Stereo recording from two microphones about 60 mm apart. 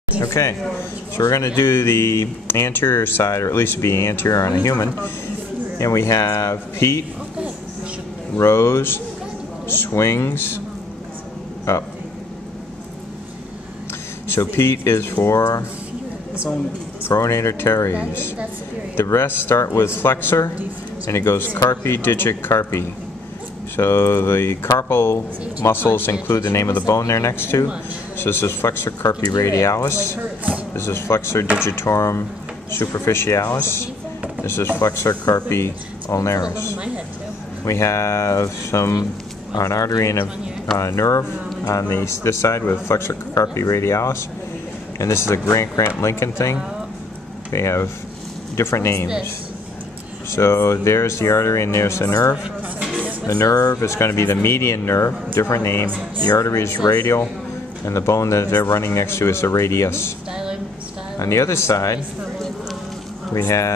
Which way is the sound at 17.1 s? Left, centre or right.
Left.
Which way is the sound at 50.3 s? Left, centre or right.
Left.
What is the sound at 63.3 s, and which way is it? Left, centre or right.
Speech, left.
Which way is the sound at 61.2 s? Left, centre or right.
Left.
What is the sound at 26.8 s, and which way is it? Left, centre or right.
A man's voice, left.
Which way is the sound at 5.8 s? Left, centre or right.
Left.